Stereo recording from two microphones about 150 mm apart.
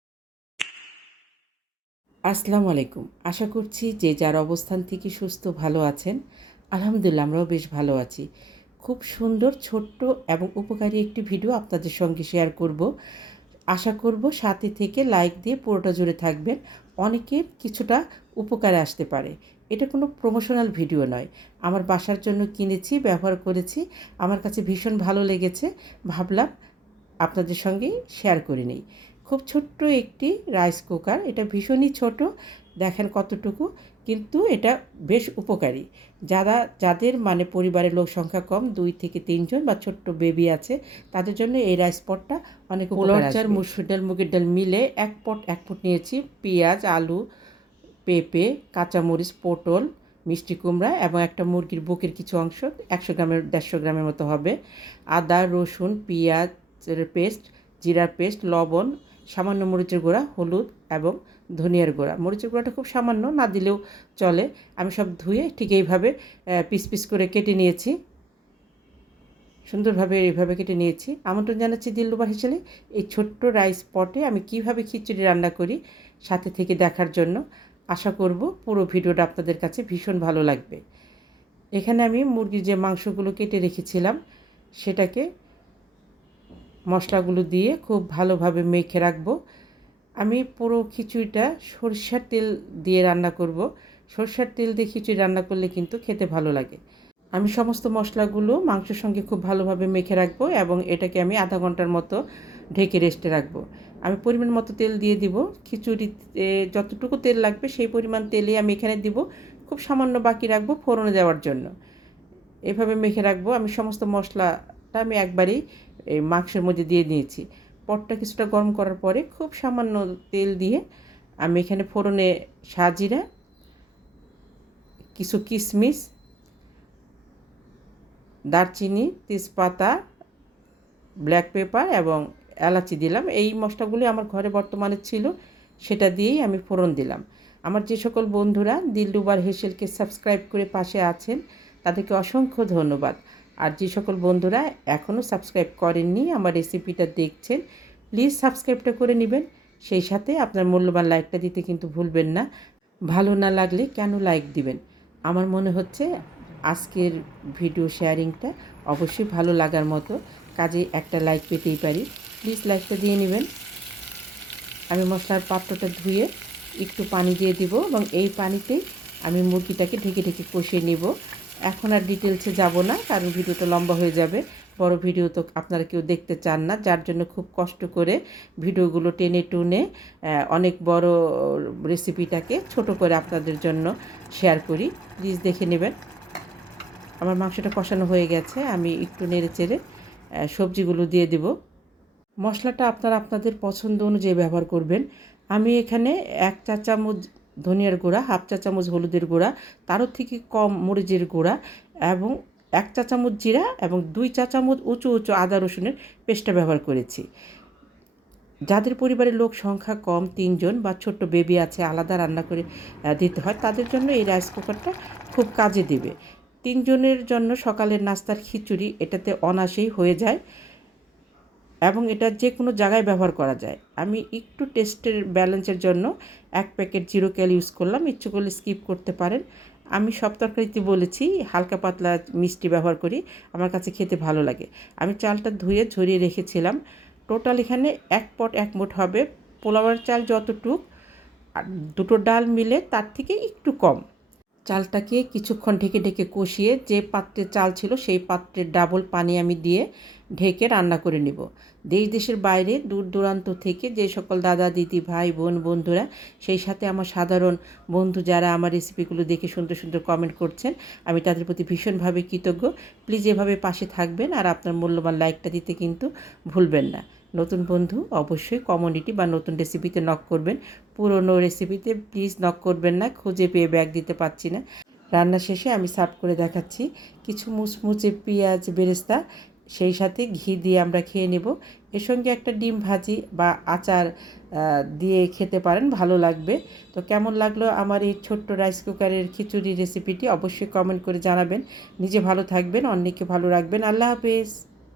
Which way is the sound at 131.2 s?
25° right (ahead or behind).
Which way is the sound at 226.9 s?
15° right (ahead or behind).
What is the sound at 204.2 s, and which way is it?
Speech, 20° right (ahead or behind).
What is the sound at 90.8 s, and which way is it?
Speech, 25° right (ahead or behind).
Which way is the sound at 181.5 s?
30° right (ahead or behind).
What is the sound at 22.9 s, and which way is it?
Speech, 30° right (ahead or behind).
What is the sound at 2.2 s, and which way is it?
Speech, 40° right (ahead or behind).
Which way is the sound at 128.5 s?
25° right (ahead or behind).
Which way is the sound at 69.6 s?
25° right (ahead or behind).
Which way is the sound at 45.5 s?
30° right (ahead or behind).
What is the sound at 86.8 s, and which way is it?
A woman's voice, 25° right (ahead or behind).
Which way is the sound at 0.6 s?
Centre (ahead or behind).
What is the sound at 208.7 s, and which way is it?
Speech, 20° right (ahead or behind).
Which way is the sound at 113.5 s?
25° right (ahead or behind).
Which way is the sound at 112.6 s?
25° right (ahead or behind).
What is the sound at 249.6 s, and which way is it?
A woman's voice, 25° right (ahead or behind).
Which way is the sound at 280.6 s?
25° right (ahead or behind).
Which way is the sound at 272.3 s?
20° right (ahead or behind).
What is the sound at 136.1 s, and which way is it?
Speech, 25° right (ahead or behind).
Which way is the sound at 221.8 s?
15° right (ahead or behind).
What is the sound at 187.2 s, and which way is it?
Speech, 20° right (ahead or behind).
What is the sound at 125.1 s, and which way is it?
Speech, 25° right (ahead or behind).